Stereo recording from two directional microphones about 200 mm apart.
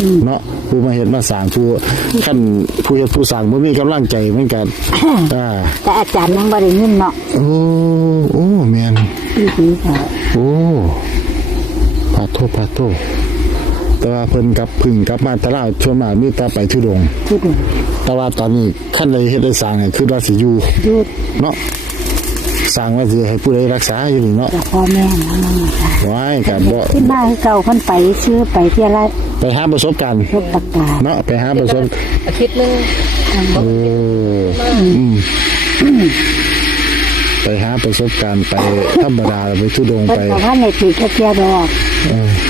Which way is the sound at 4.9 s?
15° right (ahead or behind).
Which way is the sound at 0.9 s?
40° right (ahead or behind).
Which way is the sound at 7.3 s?
45° right (ahead or behind).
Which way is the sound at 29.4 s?
35° right (ahead or behind).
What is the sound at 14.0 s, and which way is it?
Speech, 40° right (ahead or behind).